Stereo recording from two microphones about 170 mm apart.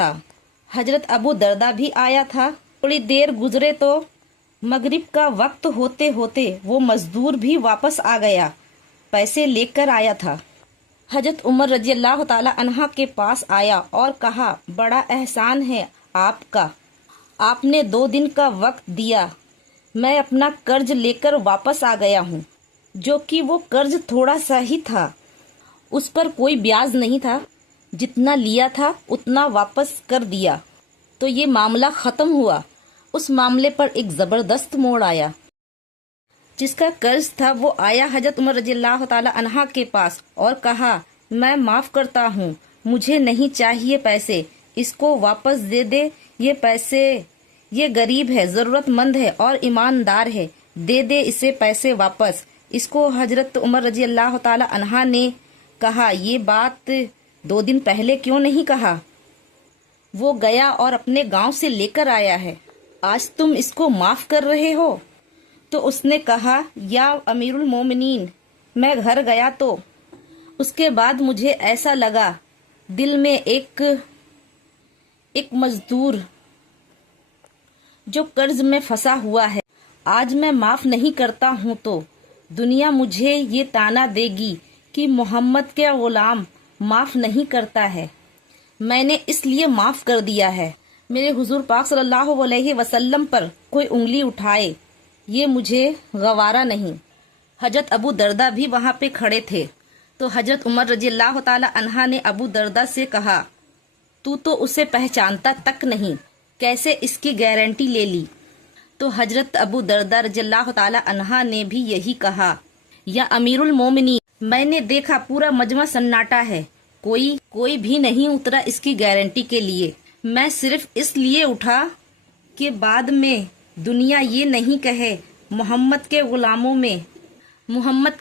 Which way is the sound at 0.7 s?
35° left (ahead or behind).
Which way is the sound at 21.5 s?
35° left (ahead or behind).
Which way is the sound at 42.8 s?
45° left (ahead or behind).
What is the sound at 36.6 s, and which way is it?
Speech, 40° left (ahead or behind).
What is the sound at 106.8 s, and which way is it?
Speech, 45° left (ahead or behind).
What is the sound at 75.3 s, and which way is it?
Speech, 35° left (ahead or behind).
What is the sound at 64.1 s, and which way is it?
Speech, 40° left (ahead or behind).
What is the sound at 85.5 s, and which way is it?
A woman's voice, 40° left (ahead or behind).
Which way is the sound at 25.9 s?
30° left (ahead or behind).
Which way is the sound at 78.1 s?
35° left (ahead or behind).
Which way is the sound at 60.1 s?
35° left (ahead or behind).